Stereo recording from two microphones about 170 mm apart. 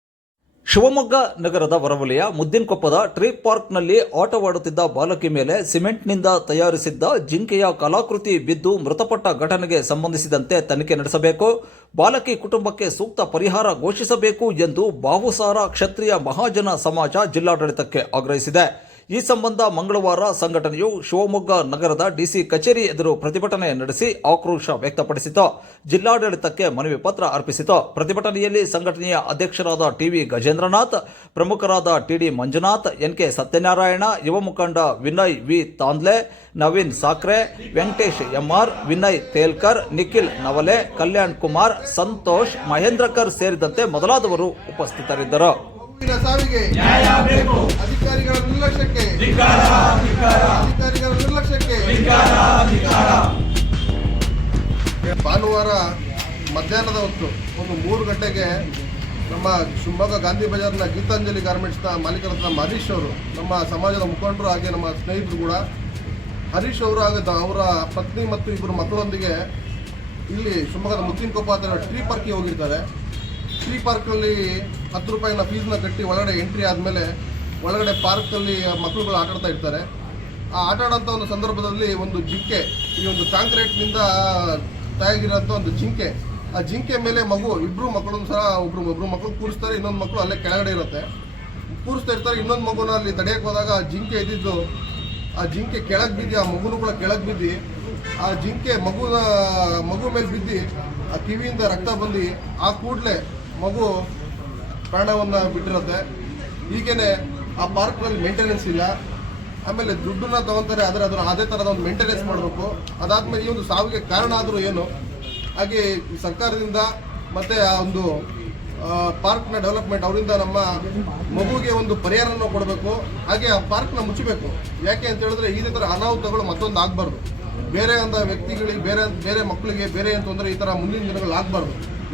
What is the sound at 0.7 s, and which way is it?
A man's voice, 10° left (ahead or behind).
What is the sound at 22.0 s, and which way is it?
Speech, 15° left (ahead or behind).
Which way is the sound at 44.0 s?
10° left (ahead or behind).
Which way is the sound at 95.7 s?
30° right (ahead or behind).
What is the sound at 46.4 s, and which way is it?
Speech, centre (ahead or behind).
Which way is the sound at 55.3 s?
30° right (ahead or behind).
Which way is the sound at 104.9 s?
35° right (ahead or behind).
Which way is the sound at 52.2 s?
Centre (ahead or behind).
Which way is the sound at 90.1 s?
30° right (ahead or behind).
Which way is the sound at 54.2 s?
Centre (ahead or behind).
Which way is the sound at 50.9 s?
Centre (ahead or behind).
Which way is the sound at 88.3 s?
30° right (ahead or behind).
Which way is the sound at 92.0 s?
30° right (ahead or behind).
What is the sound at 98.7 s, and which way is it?
Speech, 35° right (ahead or behind).